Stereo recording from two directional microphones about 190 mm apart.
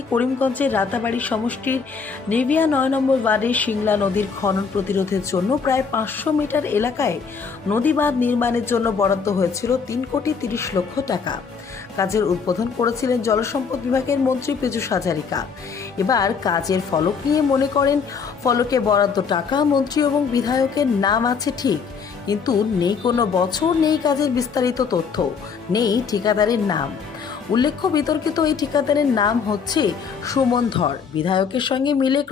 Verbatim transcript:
করিমগঞ্জের রাতাবাড়ি সমষ্টির নেভিয়া নয় নম্বর ওয়ার্ডের সিংলা নদীর খনন প্রতিরোধের জন্য প্রায় পাঁচশো মিটার এলাকায় নদী বাঁধ নির্মাণের জন্য বরাদ্দ হয়েছিল তিন কোটি তিরিশ লক্ষ টাকা। কাজের উদ্বোধন করেছিলেন জলসম্পদ বিভাগের মন্ত্রী পীযূষ হাজারিকা। এবার কাজের ফলক নিয়ে মনে করেন ফলকে বরাদ্দ টাকা মন্ত্রী এবং বিধায়কের নাম আছে ঠিক, কিন্তু নেই কোনো বছর, নেই কাজের বিস্তারিত তথ্য, নেই ঠিকাদারের নাম। উল্লেখ্য, বিতর্কিত এই ঠিকাদারের নাম হচ্ছে সুমন ধর। বিধায়কের সঙ্গে মিলে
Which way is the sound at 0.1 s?
10° left (ahead or behind).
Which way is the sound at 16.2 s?
20° left (ahead or behind).